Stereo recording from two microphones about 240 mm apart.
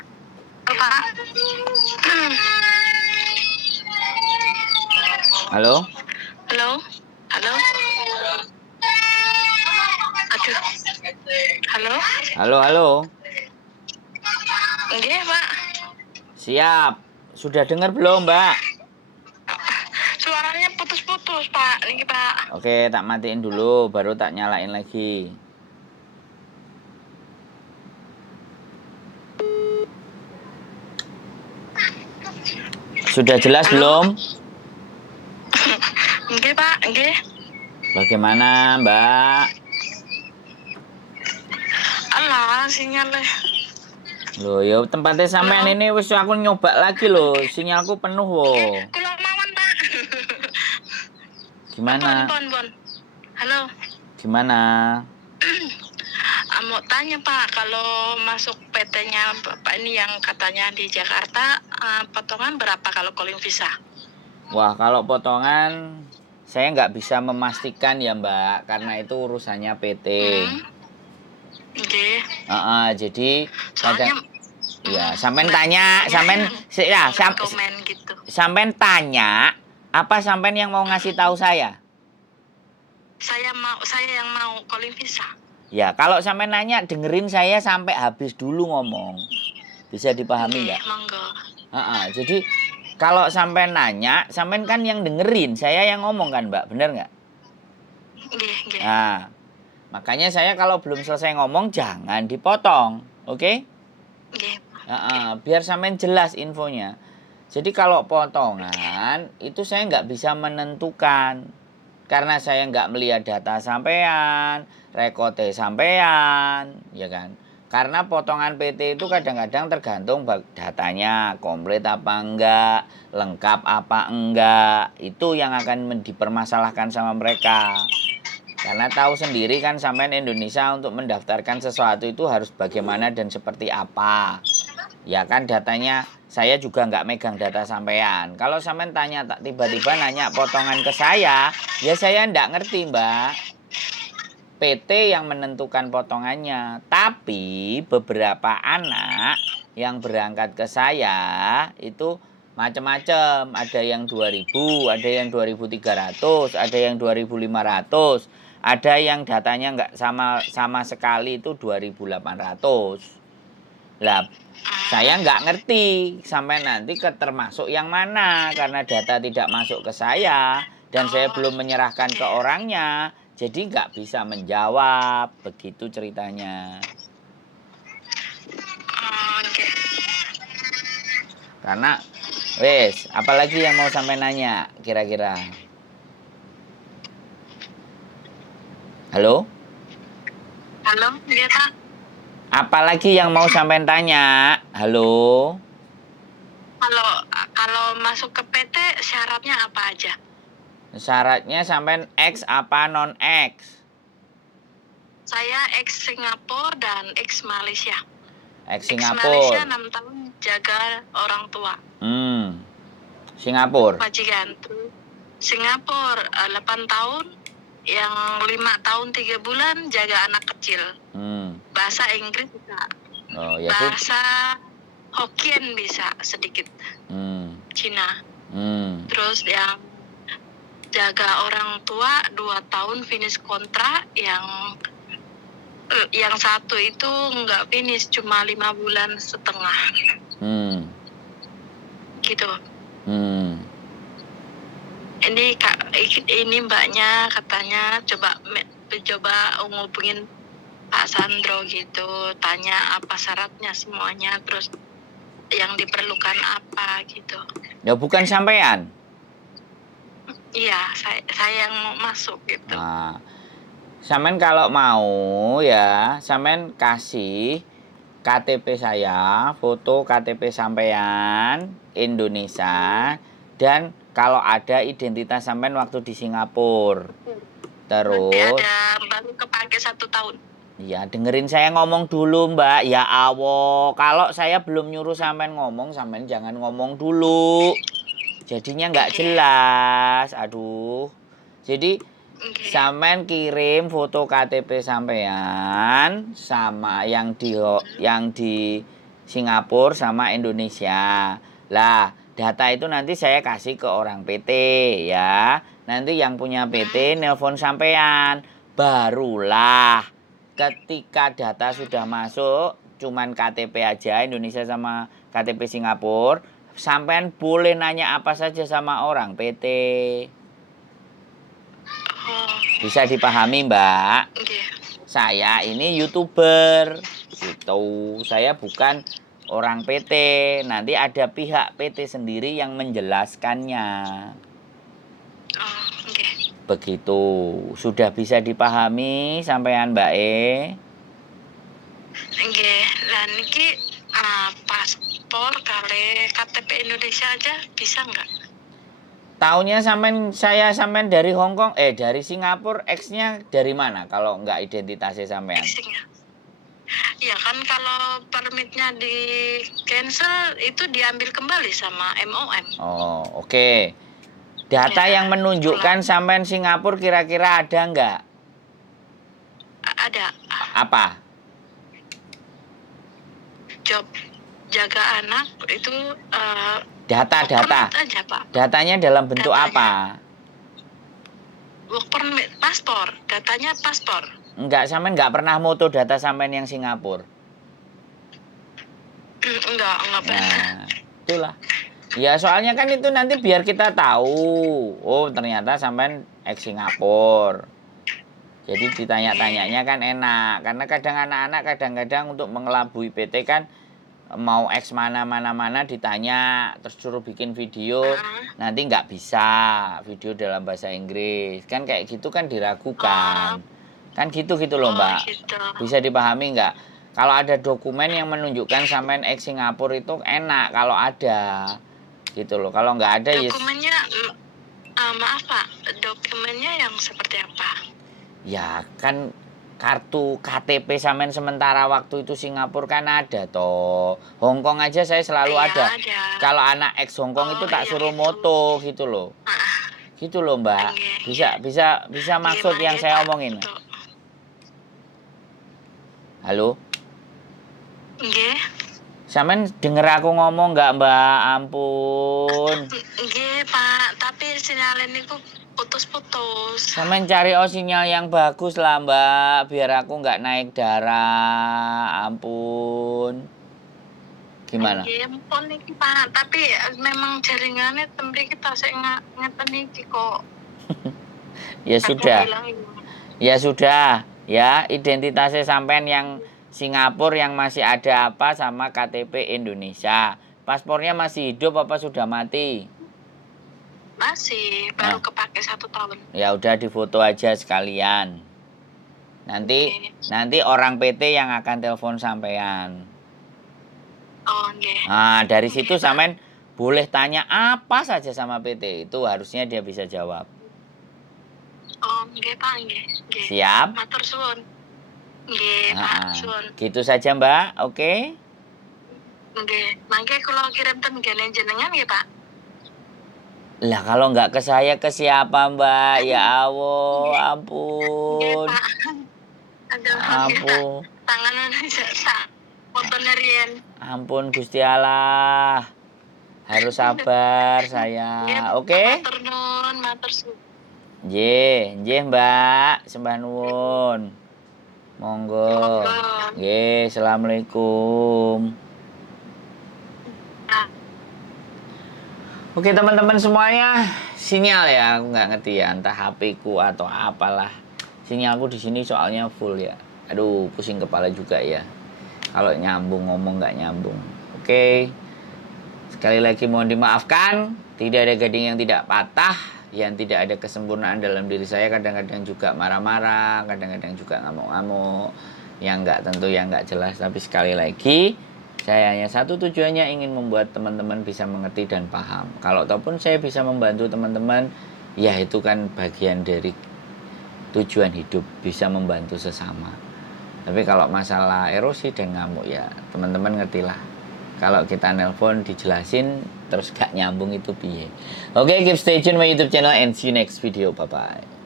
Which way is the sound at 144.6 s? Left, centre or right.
Centre.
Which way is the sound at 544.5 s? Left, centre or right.
Right.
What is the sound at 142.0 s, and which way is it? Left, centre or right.
Speech, centre.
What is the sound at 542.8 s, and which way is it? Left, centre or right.
Speech, right.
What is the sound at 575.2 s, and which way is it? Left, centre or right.
Speech, right.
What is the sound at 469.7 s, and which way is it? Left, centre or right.
A woman's voice, left.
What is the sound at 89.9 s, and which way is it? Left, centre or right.
A woman's voice, centre.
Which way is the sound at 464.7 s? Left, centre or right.
Centre.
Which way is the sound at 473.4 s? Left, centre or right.
Centre.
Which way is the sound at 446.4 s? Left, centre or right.
Centre.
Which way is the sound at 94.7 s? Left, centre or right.
Centre.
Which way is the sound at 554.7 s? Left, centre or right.
Right.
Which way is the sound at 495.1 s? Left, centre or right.
Centre.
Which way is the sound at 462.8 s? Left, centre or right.
Centre.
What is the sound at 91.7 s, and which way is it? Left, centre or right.
Speech, right.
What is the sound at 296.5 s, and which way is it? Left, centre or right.
Speech, right.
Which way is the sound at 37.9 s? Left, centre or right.
Right.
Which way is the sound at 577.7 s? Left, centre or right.
Right.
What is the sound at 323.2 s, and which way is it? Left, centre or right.
Speech, centre.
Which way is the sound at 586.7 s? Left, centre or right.
Right.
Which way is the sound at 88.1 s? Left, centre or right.
Centre.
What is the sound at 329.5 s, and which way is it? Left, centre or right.
Speech, centre.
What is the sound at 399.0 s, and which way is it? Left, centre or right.
Speech, centre.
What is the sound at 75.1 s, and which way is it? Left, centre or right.
Speech, centre.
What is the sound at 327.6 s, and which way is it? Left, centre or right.
Speech, right.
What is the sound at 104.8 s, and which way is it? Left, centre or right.
Speech, right.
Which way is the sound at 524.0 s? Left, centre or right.
Centre.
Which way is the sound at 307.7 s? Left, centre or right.
Centre.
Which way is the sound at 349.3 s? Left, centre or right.
Centre.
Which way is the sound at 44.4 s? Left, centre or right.
Right.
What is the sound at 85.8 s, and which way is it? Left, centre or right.
A woman's voice, centre.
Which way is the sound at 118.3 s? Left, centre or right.
Centre.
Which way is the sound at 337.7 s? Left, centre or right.
Centre.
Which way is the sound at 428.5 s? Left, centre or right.
Centre.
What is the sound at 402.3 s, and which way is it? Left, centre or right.
Speech, centre.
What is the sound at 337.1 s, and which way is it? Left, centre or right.
Speech, right.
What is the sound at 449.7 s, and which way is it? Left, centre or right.
Speech, centre.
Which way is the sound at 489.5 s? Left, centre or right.
Centre.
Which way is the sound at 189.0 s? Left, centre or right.
Centre.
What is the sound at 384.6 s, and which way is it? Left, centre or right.
Speech, centre.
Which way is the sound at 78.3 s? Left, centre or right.
Centre.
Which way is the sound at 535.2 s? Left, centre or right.
Centre.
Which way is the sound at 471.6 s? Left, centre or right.
Centre.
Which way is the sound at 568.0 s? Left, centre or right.
Right.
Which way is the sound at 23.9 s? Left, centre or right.
Right.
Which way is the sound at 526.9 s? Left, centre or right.
Centre.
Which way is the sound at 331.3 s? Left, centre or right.
Centre.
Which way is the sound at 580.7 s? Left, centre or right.
Right.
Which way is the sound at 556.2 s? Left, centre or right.
Right.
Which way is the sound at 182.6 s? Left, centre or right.
Centre.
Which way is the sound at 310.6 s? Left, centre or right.
Right.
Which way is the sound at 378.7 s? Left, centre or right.
Centre.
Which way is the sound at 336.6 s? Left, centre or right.
Centre.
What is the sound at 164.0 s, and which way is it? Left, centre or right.
Speech, centre.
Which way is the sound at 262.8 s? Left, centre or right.
Centre.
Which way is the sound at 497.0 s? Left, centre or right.
Centre.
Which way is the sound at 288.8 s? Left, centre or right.
Centre.